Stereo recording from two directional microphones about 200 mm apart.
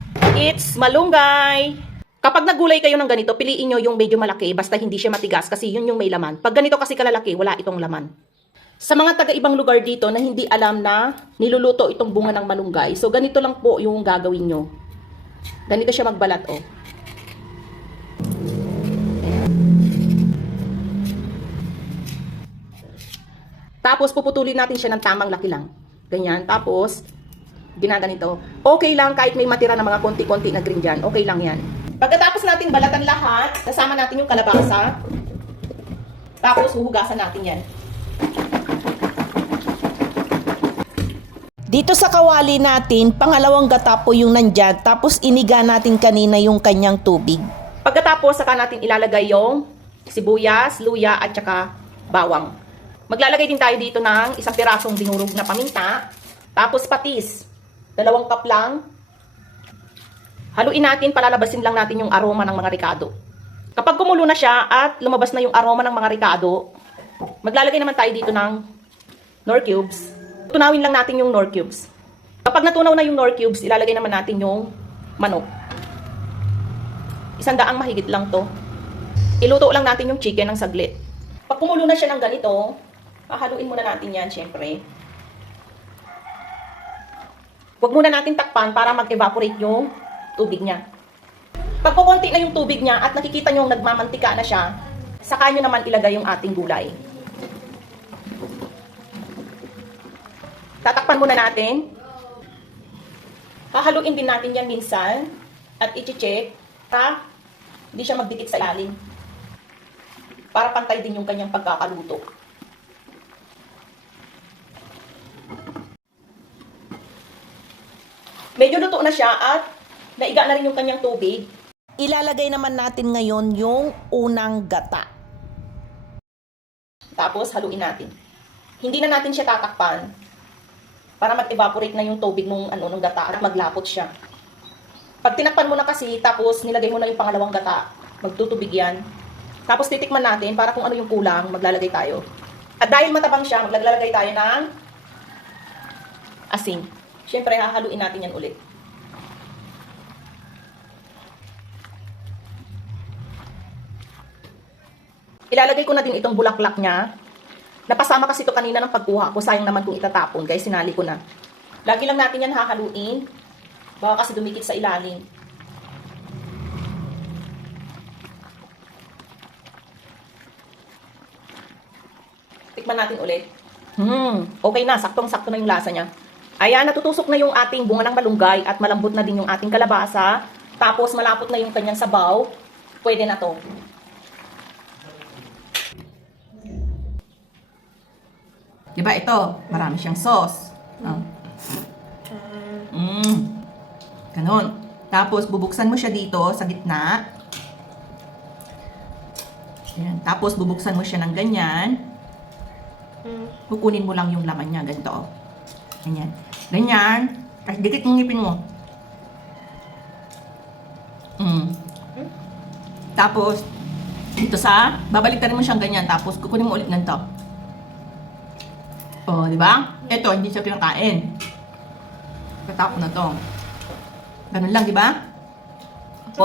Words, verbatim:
It's malunggay. Kapag nagulay kayo ng ganito, piliin nyo yung medyo malaki, basta hindi siya matigas kasi yun yung may laman. Pag ganito kasi kalalaki, wala itong laman. Sa mga taga-ibang lugar dito na hindi alam na niluluto itong bunga ng malunggay, so ganito lang po yung gagawin nyo. Ganito siya magbalat, oh. Tapos puputulin natin siya ng tamang laki lang. Ganyan. Tapos, ginaganito. Okay lang kahit may matira na mga konti-konti na green dyan. Okay lang yan. Pagkatapos natin balatan lahat, kasama natin yung kalabasa. Tapos huhugasan natin yan. Dito sa kawali natin, pangalawang gata po yung nandyan. Tapos iniga natin kanina yung kanyang tubig. Pagkatapos, saka natin ilalagay yung sibuyas, luya at saka bawang. Maglalagay din tayo dito ng isang pirasong dinurog na paminta. Tapos patis. Dalawang cup lang. Haluin natin, palalabasin lang natin yung aroma ng mga ricado. Kapag kumulo na siya at lumabas na yung aroma ng mga ricado, maglalagay naman tayo dito ng Knorr cubes. Tunawin lang natin yung Knorr cubes. Kapag natunaw na yung Knorr cubes, ilalagay naman natin yung manok. Isang daang mahigit lang to. Iluto lang natin yung chicken ng saglit. Pag kumulo na siya ng ganito, haluin muna natin yan, syempre. Huwag muna natin takpan para mag-evaporate yung tubig niya. Pag kukunti na yung tubig niya at nakikita nyo nagmamantika na siya, saka nyo naman ilagay yung ating gulay. Tatakpan muna natin. Hahaluin din natin yan minsan at i-check para hindi siya magdikit sa ilalim. Para pantay din yung kanyang pagkakaluto. Medyo luto na siya at naiga na rin yung kanyang tubig. Ilalagay naman natin ngayon yung unang gata. Tapos haluin natin. Hindi na natin siya tatakpan para mag-evaporate na yung tubig ng ano, ng gata at maglapot siya. Pag tinakpan mo na kasi, tapos nilagay mo na yung pangalawang gata, magtutubig yan. Tapos titikman natin para kung ano yung kulang, maglalagay tayo. At dahil matabang siya, maglalagay tayo ng asin. Siyempre, hahaluin natin yan ulit. Ilalagay ko na din itong bulaklak niya. Napasama kasi ito kanina ng pagkuha ko. Sayang naman kung itatapon. Guys, sinali ko na. Lagi lang natin yan hahaluin. Baka kasi dumikit sa ilalim. Tikman natin ulit. Hmm, okay na. Saktong-sakto na yung lasa niya. Ayan, natutusok na yung ating bunga ng malunggay at malambot na din yung ating kalabasa. Tapos malapot na yung kanyang sabaw. Pwede na to. Diba ito? Marami siyang sauce. Oh. Mm. Ganon. Tapos bubuksan mo siya dito sa gitna. Ayan. Tapos bubuksan mo siya ng ganyan. Kukunin mo lang yung laman niya. Ganito. Ganyan. Ganyan. Tapos dikit yung ngipin mo. Mm. Tapos, dito sa, babalik ka rin mo siyang ganyan. Tapos, kukunin mo ulit ganito. O, oh, di ba? Ito, hindi siya pinakain. Katapos na to. Ganun lang, di ba?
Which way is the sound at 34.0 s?
30° left (ahead or behind).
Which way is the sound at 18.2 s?
Centre (ahead or behind).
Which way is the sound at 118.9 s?
15° left (ahead or behind).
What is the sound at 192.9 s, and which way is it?
Speech, 20° left (ahead or behind).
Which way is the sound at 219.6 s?
15° left (ahead or behind).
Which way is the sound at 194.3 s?
20° left (ahead or behind).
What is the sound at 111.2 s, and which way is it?
A woman's voice, 20° left (ahead or behind).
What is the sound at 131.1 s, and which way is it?
A woman's voice, 20° left (ahead or behind).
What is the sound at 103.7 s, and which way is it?
A woman's voice, 25° left (ahead or behind).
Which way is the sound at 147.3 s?
25° left (ahead or behind).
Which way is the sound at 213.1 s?
15° left (ahead or behind).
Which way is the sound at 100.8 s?
15° left (ahead or behind).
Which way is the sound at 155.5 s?
15° left (ahead or behind).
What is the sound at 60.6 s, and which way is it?
Speech, centre (ahead or behind).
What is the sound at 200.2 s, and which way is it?
A woman's voice, 20° left (ahead or behind).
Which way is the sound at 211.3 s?
15° left (ahead or behind).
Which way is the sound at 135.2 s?
20° left (ahead or behind).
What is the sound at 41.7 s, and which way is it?
A woman's voice, 35° right (ahead or behind).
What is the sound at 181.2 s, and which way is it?
A woman's voice, 15° left (ahead or behind).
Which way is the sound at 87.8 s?
5° left (ahead or behind).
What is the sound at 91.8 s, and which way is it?
A woman's voice, 15° left (ahead or behind).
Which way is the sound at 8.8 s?
25° left (ahead or behind).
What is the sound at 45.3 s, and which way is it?
Speech, 35° right (ahead or behind).